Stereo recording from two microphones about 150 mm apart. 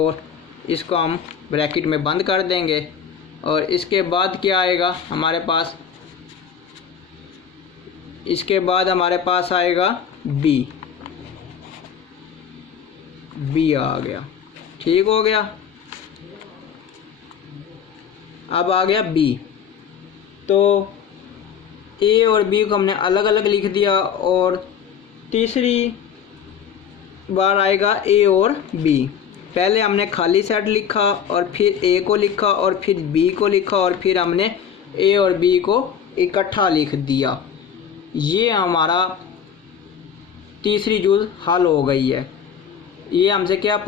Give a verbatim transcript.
और इसको हम ब्रैकेट में बंद कर देंगे। और इसके बाद क्या आएगा हमारे पास, इसके बाद हमारे पास आएगा बी, बी आ गया, ठीक हो गया। अब आ गया बी, तो ए और बी को हमने अलग अलग लिख दिया और तीसरी बार आएगा ए और बी। पहले हमने खाली सेट लिखा और फिर ए को लिखा और फिर बी को लिखा और फिर हमने ए और बी को इकट्ठा लिख दिया। ये हमारा तीसरी जूल हल हो गई है। ये हमसे क्या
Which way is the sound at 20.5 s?
50° left (ahead or behind).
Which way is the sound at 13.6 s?
40° left (ahead or behind).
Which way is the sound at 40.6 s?
30° left (ahead or behind).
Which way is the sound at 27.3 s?
45° left (ahead or behind).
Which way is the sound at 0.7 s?
40° left (ahead or behind).